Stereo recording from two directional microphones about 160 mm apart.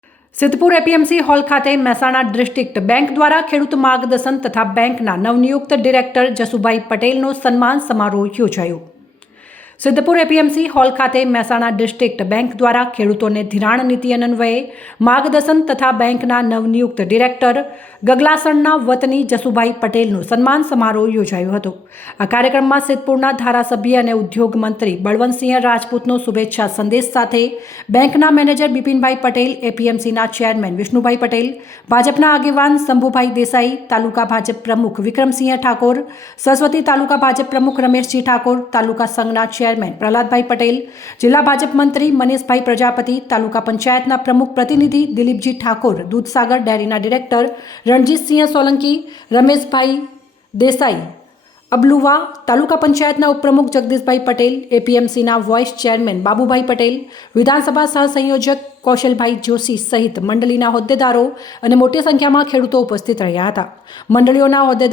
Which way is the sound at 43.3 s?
20° left (ahead or behind).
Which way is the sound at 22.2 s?
10° left (ahead or behind).